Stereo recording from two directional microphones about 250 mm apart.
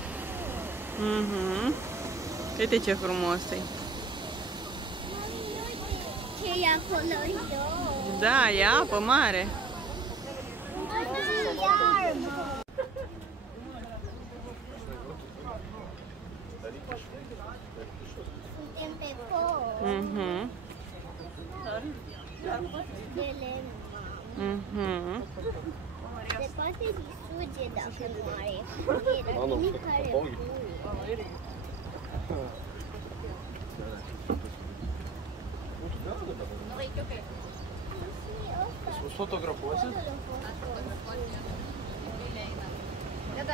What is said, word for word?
Mhm. Uite ce frumos e. Ce e acolo? Da, e apă mare. Suntem pe pod. Mhm. De lemn. Mhm. Se poate distruge dacă nu are folie, dar nimic care folie. Sfotografou essa?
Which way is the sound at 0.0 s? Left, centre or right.
Centre.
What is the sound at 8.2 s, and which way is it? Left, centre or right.
Speech, centre.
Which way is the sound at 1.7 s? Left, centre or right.
Centre.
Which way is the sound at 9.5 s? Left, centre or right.
Centre.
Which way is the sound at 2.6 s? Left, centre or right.
Centre.